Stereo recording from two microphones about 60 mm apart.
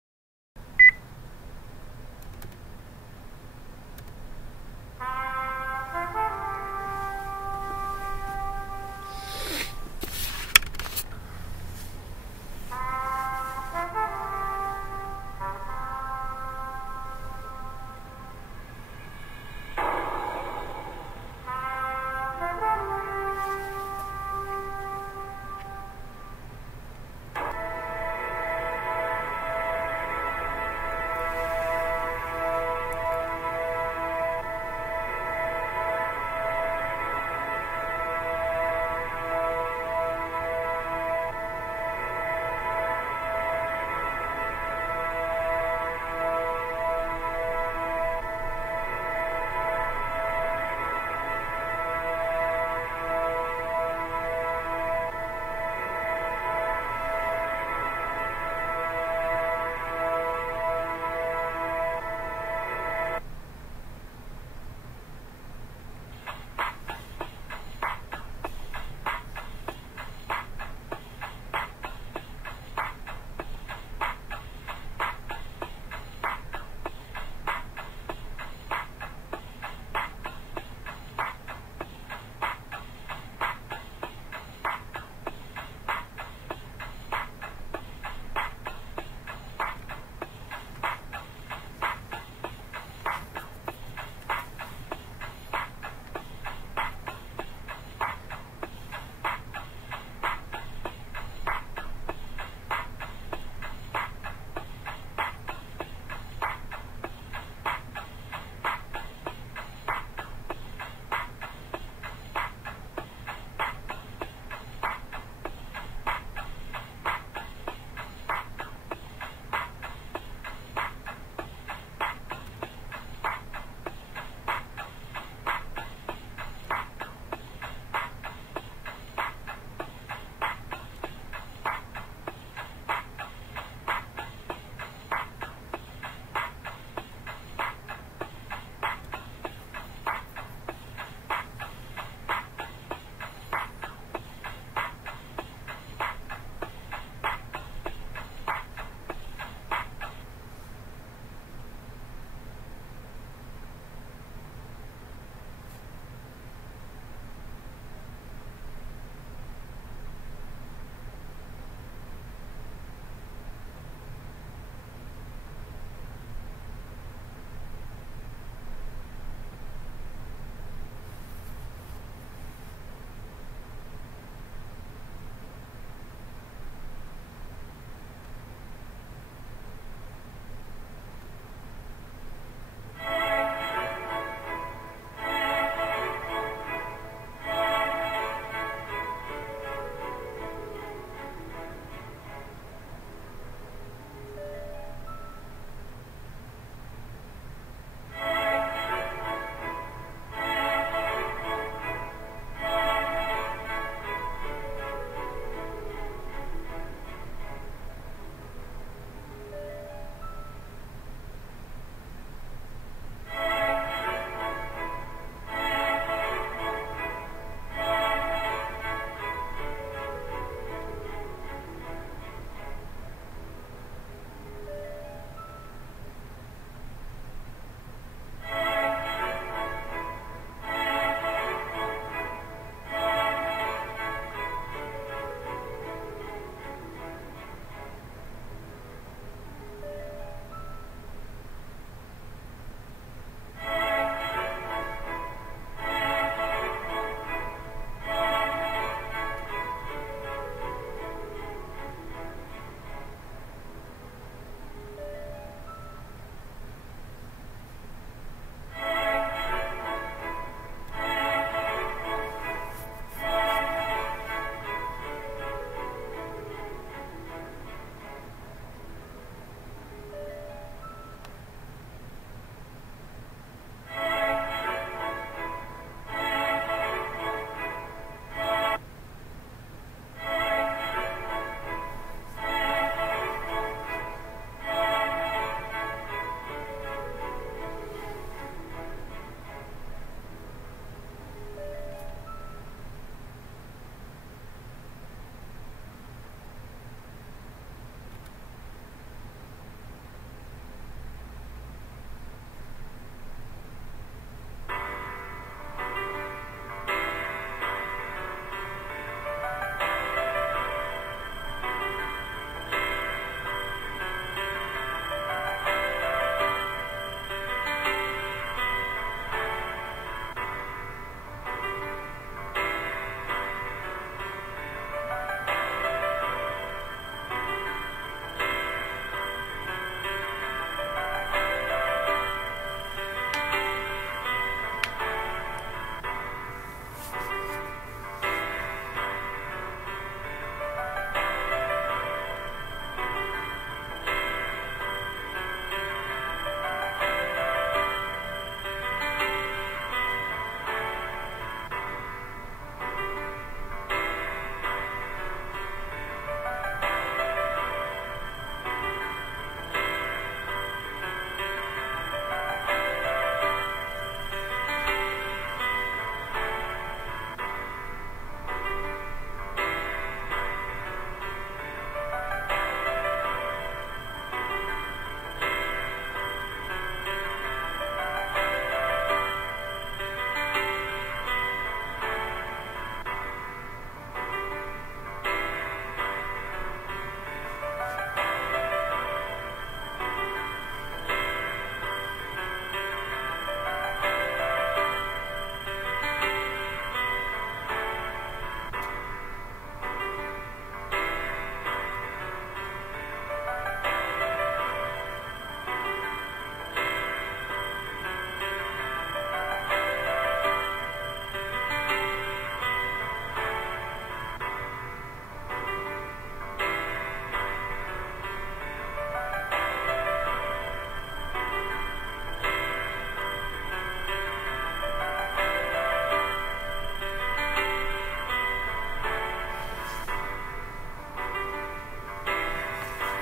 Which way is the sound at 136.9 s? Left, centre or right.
Left.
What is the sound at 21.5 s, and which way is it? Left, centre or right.
Music, centre.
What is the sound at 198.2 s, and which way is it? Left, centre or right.
Music, left.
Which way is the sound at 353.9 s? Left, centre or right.
Left.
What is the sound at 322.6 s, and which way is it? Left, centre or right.
Music, left.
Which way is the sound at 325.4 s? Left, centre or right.
Left.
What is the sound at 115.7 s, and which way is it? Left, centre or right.
Fowl, left.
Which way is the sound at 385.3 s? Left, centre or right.
Left.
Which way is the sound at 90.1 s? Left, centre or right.
Left.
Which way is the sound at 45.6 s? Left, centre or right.
Centre.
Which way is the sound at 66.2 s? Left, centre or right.
Left.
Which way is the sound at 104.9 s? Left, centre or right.
Left.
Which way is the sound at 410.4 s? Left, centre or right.
Left.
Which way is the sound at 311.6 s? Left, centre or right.
Centre.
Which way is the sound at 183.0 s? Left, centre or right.
Left.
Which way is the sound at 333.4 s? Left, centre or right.
Left.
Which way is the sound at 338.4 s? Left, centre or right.
Left.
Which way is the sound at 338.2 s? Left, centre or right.
Centre.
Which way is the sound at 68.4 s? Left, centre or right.
Centre.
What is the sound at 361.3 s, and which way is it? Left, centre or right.
Music, left.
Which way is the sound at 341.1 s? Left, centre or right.
Left.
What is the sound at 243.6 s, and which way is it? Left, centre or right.
Music, left.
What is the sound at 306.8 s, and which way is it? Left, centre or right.
Music, left.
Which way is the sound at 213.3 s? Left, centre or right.
Left.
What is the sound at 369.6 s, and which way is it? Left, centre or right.
Music, left.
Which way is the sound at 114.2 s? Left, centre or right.
Left.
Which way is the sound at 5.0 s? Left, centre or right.
Centre.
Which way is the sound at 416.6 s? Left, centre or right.
Left.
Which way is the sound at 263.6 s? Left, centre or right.
Left.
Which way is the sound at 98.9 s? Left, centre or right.
Left.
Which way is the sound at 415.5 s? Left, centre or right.
Left.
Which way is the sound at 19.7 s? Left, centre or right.
Centre.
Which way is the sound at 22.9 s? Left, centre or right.
Centre.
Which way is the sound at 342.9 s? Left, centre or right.
Centre.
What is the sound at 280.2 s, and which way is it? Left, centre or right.
Music, left.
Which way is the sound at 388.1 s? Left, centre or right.
Centre.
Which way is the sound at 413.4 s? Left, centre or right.
Centre.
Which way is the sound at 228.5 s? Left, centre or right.
Left.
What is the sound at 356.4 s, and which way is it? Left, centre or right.
Music, left.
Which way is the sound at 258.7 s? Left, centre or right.
Left.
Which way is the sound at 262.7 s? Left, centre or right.
Centre.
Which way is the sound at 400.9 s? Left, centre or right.
Left.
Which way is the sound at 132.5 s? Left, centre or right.
Left.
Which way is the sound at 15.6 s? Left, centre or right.
Centre.